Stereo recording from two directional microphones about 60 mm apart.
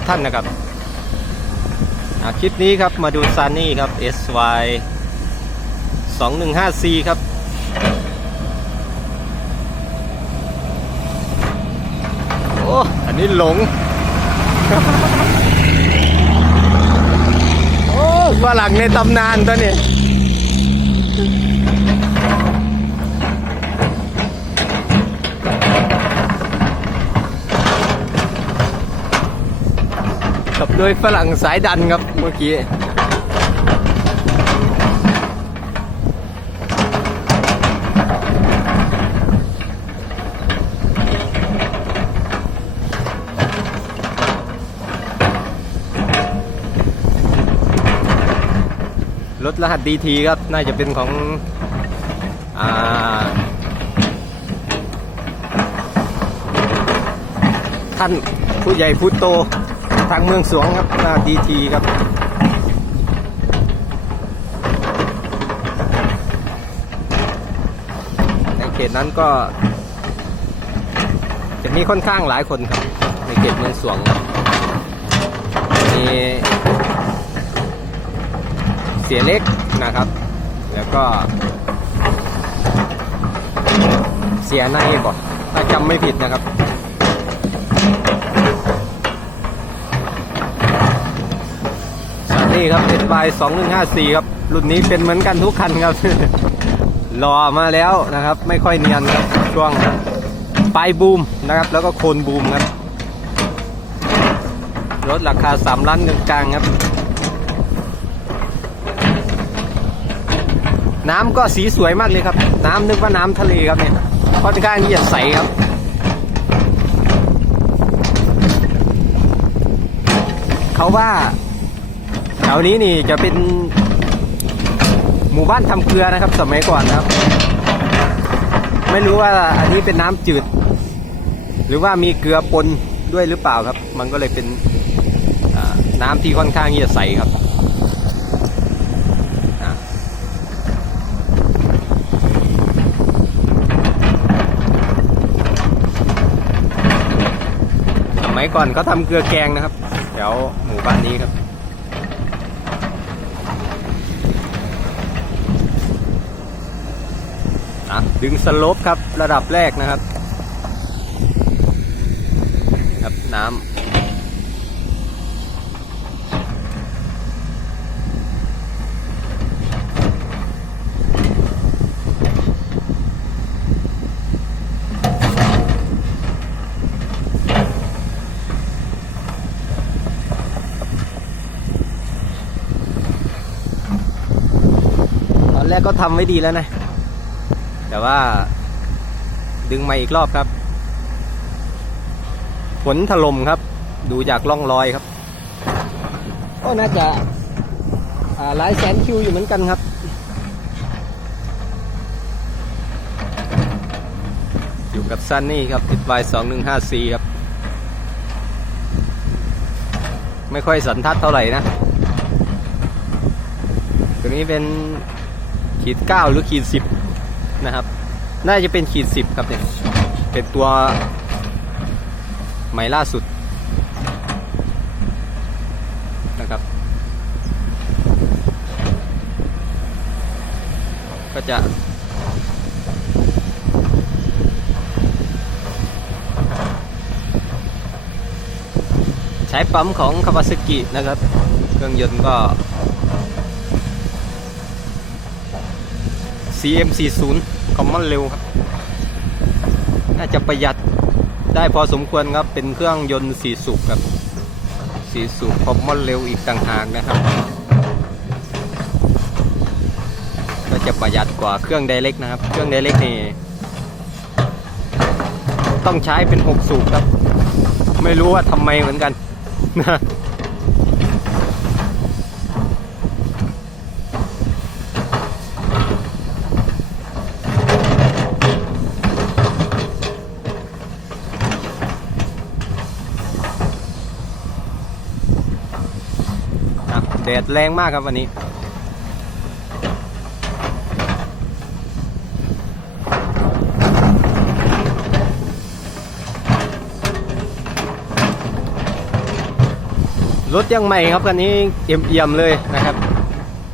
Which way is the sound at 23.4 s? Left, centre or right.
Left.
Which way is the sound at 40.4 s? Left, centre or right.
Left.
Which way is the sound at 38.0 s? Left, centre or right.
Left.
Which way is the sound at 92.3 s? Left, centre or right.
Left.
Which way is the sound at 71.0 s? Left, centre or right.
Left.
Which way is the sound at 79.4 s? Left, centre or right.
Left.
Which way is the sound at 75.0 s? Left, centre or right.
Centre.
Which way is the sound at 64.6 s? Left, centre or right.
Centre.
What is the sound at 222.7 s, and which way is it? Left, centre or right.
Speech, centre.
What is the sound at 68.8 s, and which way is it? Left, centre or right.
Speech, left.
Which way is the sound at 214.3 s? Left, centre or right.
Left.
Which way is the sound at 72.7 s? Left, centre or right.
Centre.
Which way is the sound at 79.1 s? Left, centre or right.
Left.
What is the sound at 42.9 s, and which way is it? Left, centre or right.
Mechanisms, centre.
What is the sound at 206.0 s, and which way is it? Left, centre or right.
Speech, centre.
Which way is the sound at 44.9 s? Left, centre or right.
Left.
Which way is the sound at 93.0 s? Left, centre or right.
Left.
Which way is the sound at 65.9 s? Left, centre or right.
Left.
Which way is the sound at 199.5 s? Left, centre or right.
Left.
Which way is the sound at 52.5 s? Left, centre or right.
Left.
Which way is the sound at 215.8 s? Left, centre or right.
Left.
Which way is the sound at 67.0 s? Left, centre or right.
Left.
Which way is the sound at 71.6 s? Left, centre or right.
Left.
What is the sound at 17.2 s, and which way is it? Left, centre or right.
Vehicle, left.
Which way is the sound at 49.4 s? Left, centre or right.
Left.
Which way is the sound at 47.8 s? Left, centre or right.
Left.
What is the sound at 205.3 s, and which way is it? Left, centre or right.
Speech, left.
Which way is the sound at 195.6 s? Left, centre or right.
Right.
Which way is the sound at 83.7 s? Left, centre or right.
Left.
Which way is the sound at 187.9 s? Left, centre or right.
Left.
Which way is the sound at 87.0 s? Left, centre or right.
Left.